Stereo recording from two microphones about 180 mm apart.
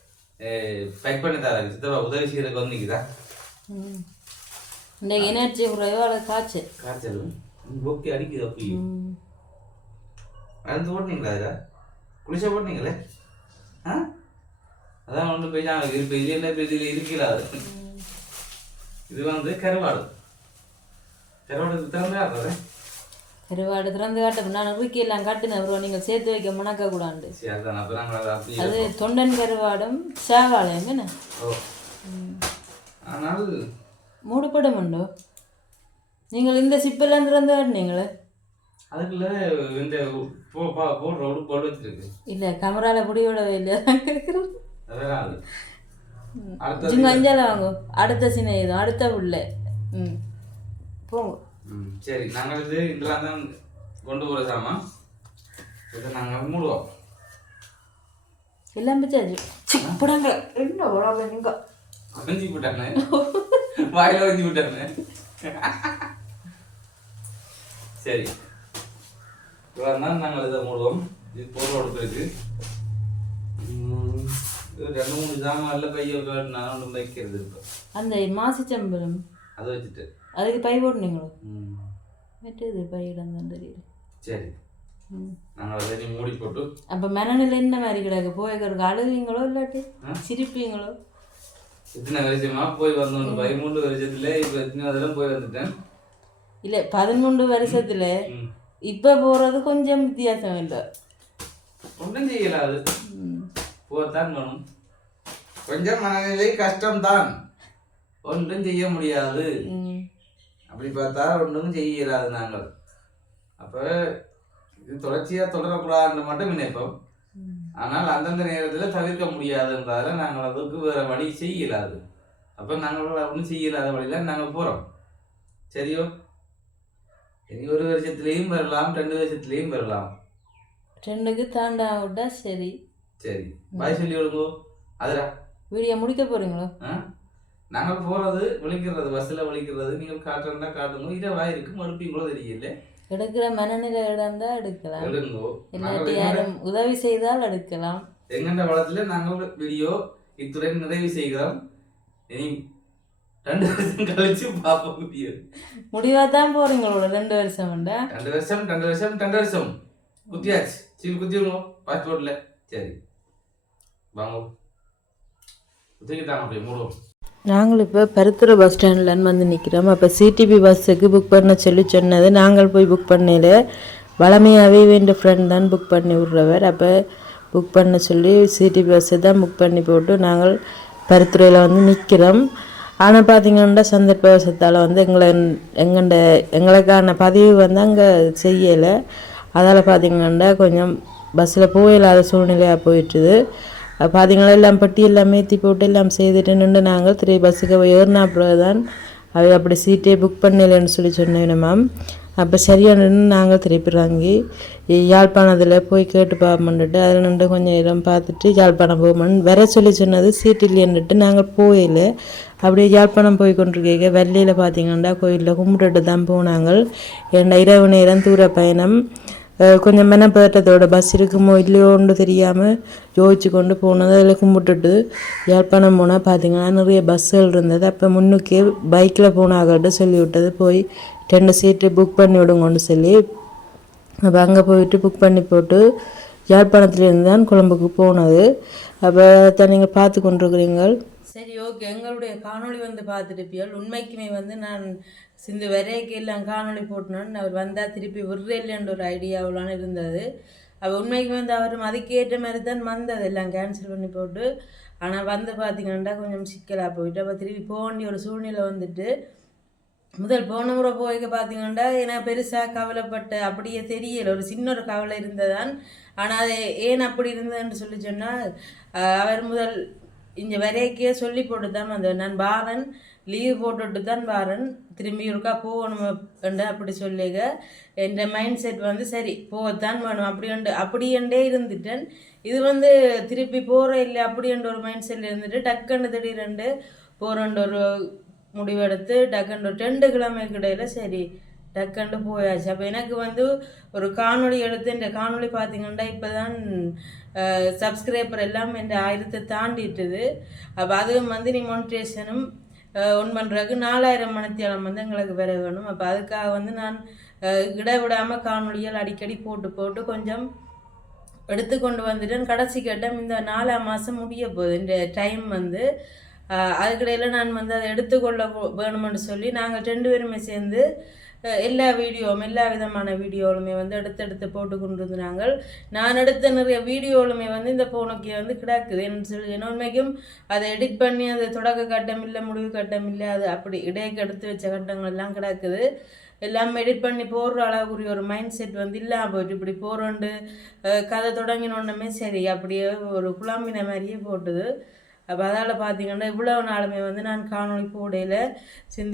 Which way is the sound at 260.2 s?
5° right (ahead or behind).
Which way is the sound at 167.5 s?
5° left (ahead or behind).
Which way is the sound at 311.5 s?
5° right (ahead or behind).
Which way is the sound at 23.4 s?
25° left (ahead or behind).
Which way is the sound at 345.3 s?
5° right (ahead or behind).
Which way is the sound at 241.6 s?
Centre (ahead or behind).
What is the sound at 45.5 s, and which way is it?
Speech, 20° left (ahead or behind).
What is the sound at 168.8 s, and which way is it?
A woman's voice, 35° left (ahead or behind).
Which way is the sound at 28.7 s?
25° left (ahead or behind).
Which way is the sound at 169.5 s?
10° left (ahead or behind).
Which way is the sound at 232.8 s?
15° left (ahead or behind).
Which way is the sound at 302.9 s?
5° right (ahead or behind).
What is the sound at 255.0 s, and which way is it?
A man's voice, 5° right (ahead or behind).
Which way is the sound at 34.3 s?
25° left (ahead or behind).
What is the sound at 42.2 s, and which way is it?
A woman's voice, 20° left (ahead or behind).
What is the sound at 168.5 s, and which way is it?
Speech, 15° left (ahead or behind).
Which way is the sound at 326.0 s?
5° right (ahead or behind).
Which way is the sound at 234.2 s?
15° left (ahead or behind).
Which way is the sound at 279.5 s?
5° right (ahead or behind).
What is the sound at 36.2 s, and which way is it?
A woman's voice, 25° left (ahead or behind).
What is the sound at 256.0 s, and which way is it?
Speech, 5° right (ahead or behind).